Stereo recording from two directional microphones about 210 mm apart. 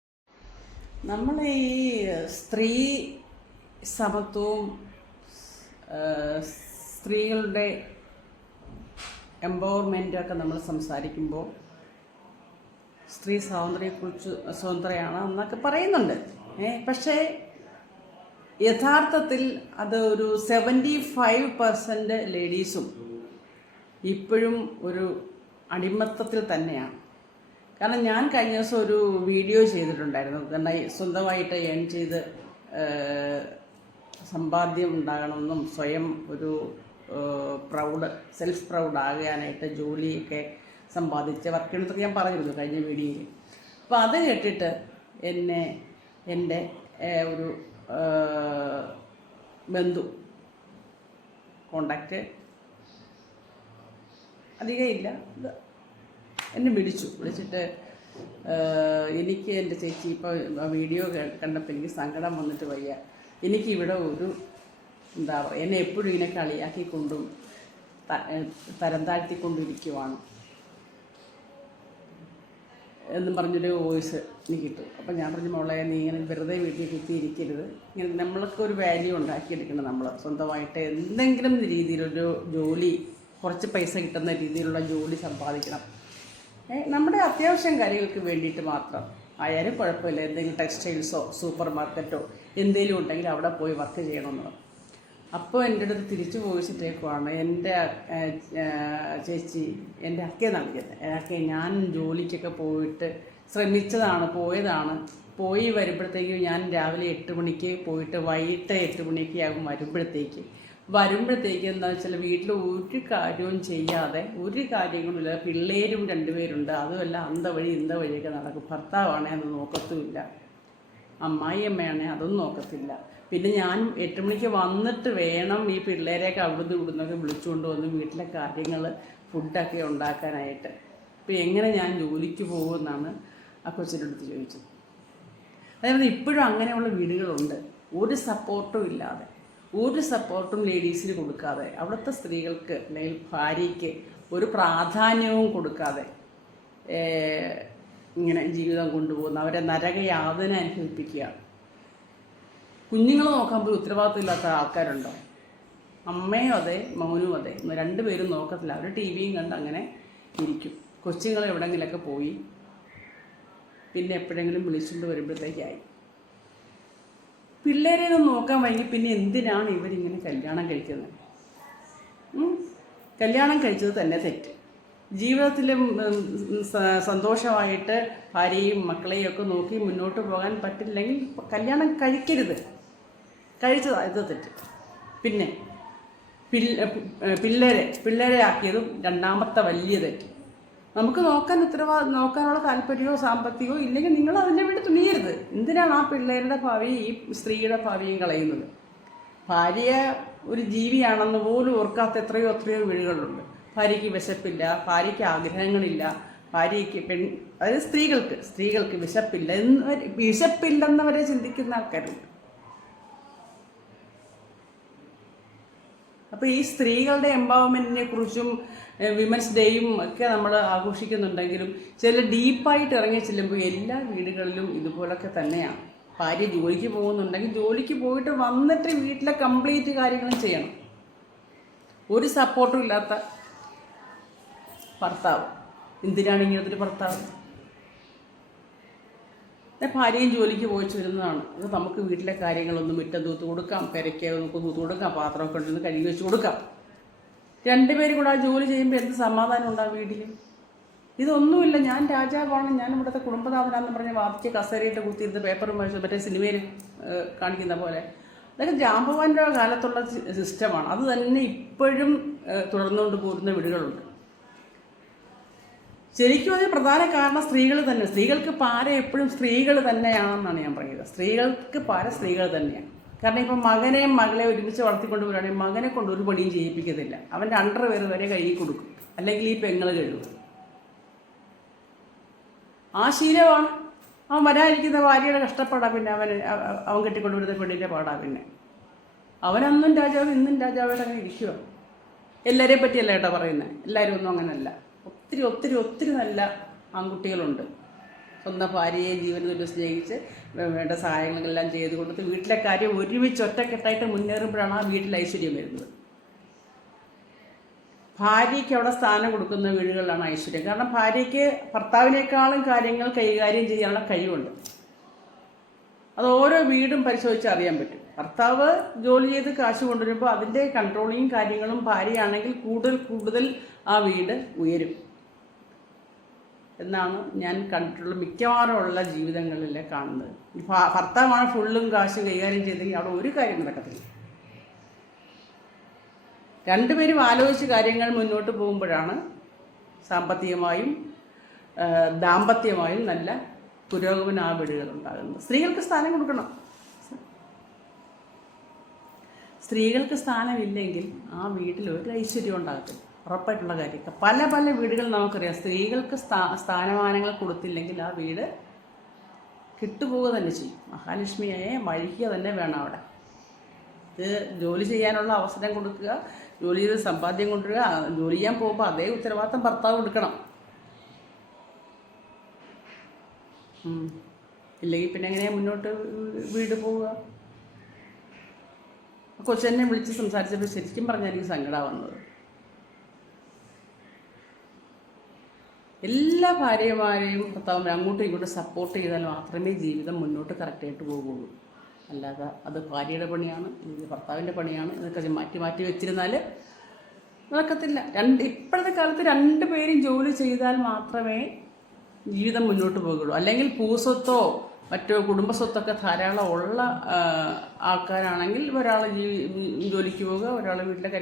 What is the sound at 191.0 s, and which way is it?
A woman's voice, 15° left (ahead or behind).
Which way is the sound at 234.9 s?
15° left (ahead or behind).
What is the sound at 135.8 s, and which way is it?
Speech, 15° left (ahead or behind).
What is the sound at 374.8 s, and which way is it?
Speech, 15° left (ahead or behind).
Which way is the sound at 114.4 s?
15° left (ahead or behind).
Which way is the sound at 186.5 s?
15° left (ahead or behind).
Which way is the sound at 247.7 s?
10° left (ahead or behind).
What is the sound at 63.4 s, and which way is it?
Speech, 15° left (ahead or behind).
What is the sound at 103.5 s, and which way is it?
Speech, 15° left (ahead or behind).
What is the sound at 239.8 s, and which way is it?
A man's voice, 10° left (ahead or behind).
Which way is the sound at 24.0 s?
15° left (ahead or behind).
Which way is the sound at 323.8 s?
15° left (ahead or behind).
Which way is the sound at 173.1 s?
10° left (ahead or behind).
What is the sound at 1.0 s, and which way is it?
A woman's voice, 15° left (ahead or behind).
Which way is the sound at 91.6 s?
15° left (ahead or behind).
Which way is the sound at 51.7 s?
15° left (ahead or behind).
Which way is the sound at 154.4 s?
10° left (ahead or behind).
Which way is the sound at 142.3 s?
15° left (ahead or behind).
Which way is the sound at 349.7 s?
10° left (ahead or behind).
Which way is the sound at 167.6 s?
15° left (ahead or behind).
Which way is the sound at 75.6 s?
15° left (ahead or behind).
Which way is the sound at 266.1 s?
15° left (ahead or behind).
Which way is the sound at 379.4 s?
15° left (ahead or behind).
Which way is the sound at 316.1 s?
15° left (ahead or behind).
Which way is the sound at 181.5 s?
10° left (ahead or behind).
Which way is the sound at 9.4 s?
15° left (ahead or behind).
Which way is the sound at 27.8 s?
15° left (ahead or behind).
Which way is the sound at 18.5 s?
15° left (ahead or behind).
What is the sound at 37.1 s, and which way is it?
A woman's voice, 15° left (ahead or behind).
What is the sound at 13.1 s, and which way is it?
A woman's voice, 15° left (ahead or behind).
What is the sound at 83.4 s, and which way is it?
Speech, 15° left (ahead or behind).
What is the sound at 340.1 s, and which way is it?
Speech, 15° left (ahead or behind).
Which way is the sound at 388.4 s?
15° left (ahead or behind).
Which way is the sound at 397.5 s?
15° left (ahead or behind).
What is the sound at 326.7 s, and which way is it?
Speech, 15° left (ahead or behind).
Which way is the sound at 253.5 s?
10° left (ahead or behind).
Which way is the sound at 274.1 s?
15° left (ahead or behind).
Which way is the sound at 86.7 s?
15° left (ahead or behind).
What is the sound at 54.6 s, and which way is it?
Speech, 15° left (ahead or behind).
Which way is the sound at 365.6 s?
15° left (ahead or behind).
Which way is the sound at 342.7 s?
15° left (ahead or behind).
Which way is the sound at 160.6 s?
15° left (ahead or behind).